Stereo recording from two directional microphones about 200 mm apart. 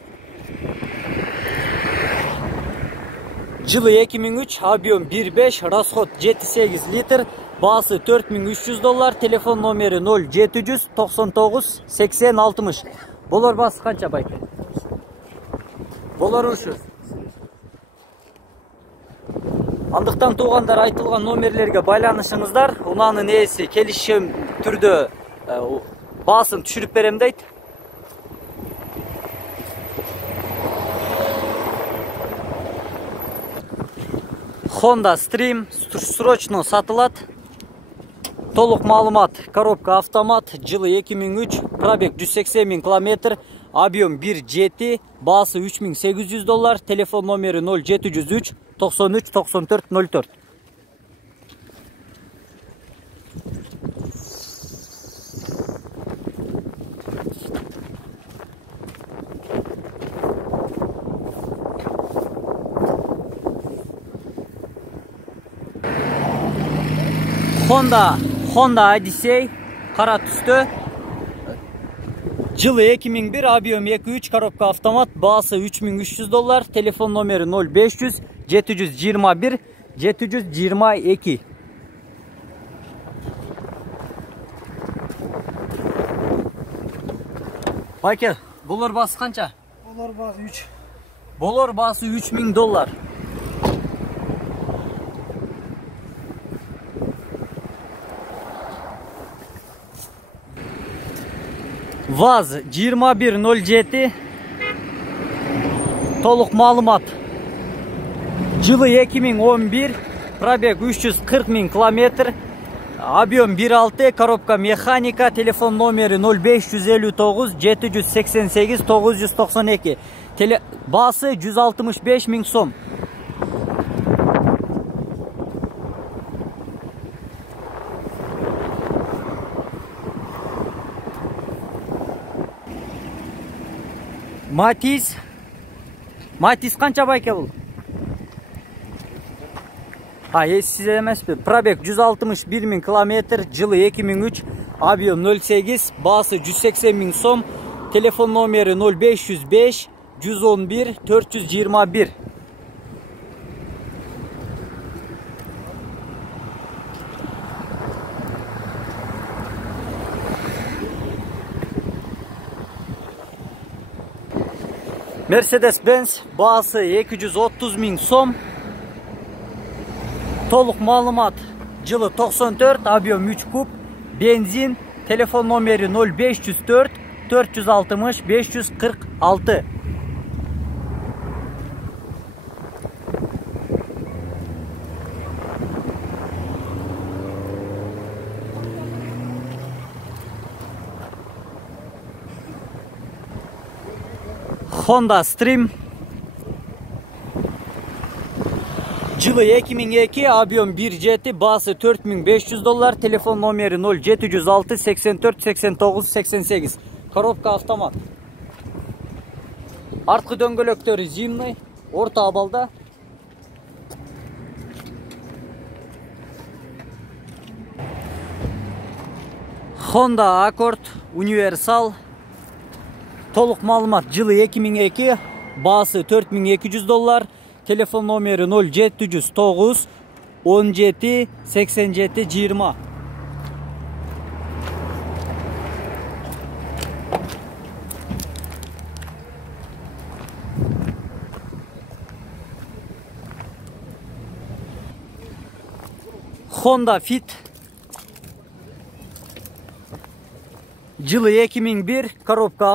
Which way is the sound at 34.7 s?
Centre (ahead or behind).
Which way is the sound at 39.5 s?
15° right (ahead or behind).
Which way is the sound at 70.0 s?
Centre (ahead or behind).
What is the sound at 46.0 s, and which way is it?
Speech, 25° right (ahead or behind).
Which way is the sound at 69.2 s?
10° right (ahead or behind).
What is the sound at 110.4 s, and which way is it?
Speech, 5° right (ahead or behind).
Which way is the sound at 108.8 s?
10° left (ahead or behind).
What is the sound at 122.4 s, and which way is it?
Speech, 10° left (ahead or behind).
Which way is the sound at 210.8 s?
25° right (ahead or behind).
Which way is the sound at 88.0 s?
10° left (ahead or behind).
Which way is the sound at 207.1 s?
30° right (ahead or behind).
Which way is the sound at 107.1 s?
50° left (ahead or behind).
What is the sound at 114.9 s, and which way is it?
A man's voice, centre (ahead or behind).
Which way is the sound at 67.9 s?
Centre (ahead or behind).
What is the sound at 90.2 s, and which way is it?
Speech, 55° left (ahead or behind).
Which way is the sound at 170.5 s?
10° right (ahead or behind).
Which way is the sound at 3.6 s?
25° right (ahead or behind).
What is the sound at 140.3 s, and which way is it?
Speech, 10° right (ahead or behind).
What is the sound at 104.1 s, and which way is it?
Vehicle, 45° left (ahead or behind).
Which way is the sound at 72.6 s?
30° right (ahead or behind).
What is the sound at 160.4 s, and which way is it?
Waves, 55° right (ahead or behind).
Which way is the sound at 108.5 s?
25° left (ahead or behind).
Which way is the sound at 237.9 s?
5° right (ahead or behind).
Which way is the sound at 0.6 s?
45° left (ahead or behind).